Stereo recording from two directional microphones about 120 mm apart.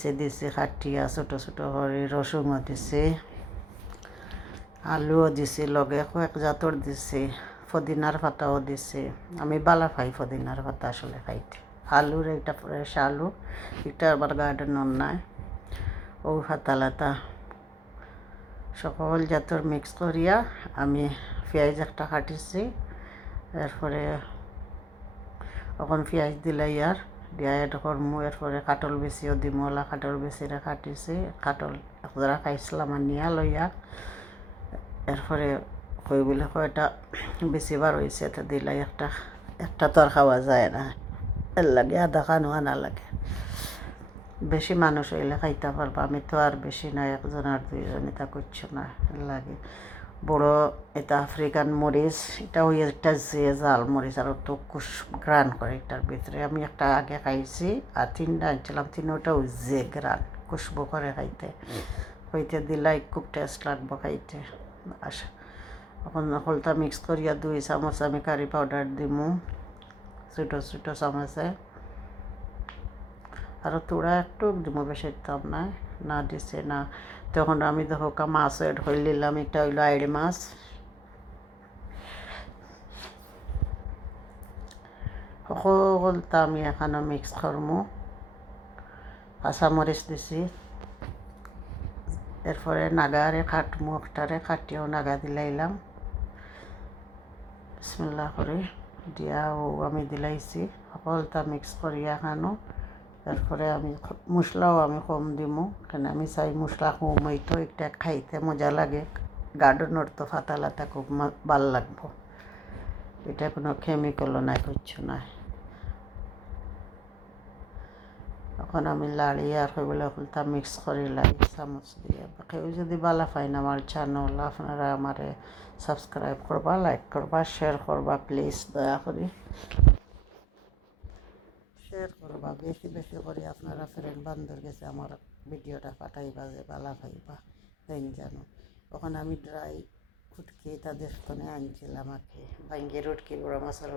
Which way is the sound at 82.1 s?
10° left (ahead or behind).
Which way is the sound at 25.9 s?
10° left (ahead or behind).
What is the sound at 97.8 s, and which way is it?
Speech, 10° left (ahead or behind).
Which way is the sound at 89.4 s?
15° left (ahead or behind).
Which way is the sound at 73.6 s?
5° left (ahead or behind).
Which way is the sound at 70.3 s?
5° left (ahead or behind).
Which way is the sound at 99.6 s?
5° left (ahead or behind).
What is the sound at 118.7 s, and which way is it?
Speech, 10° left (ahead or behind).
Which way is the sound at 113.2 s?
15° left (ahead or behind).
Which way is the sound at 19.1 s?
5° left (ahead or behind).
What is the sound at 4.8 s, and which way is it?
Speech, 5° left (ahead or behind).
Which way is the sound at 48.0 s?
10° left (ahead or behind).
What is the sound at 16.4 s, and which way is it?
Speech, 5° left (ahead or behind).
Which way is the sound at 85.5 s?
10° left (ahead or behind).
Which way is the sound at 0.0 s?
10° left (ahead or behind).